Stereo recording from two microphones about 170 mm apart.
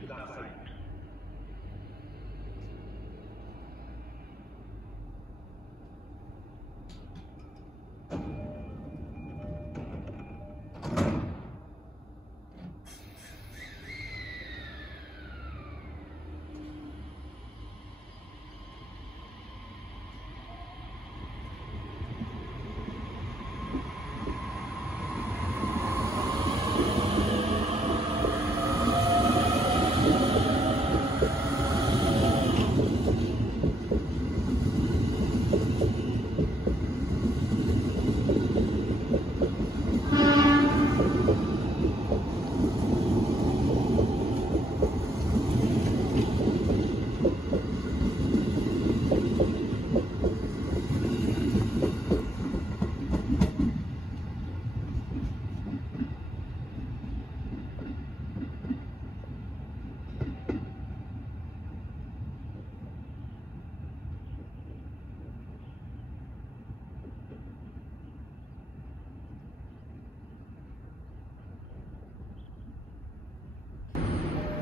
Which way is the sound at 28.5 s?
20° right (ahead or behind).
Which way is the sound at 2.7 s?
65° right (ahead or behind).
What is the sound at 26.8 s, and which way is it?
Train, 35° right (ahead or behind).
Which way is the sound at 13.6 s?
Centre (ahead or behind).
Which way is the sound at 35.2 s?
35° right (ahead or behind).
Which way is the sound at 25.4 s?
10° right (ahead or behind).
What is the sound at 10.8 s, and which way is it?
Door, centre (ahead or behind).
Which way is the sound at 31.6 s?
20° right (ahead or behind).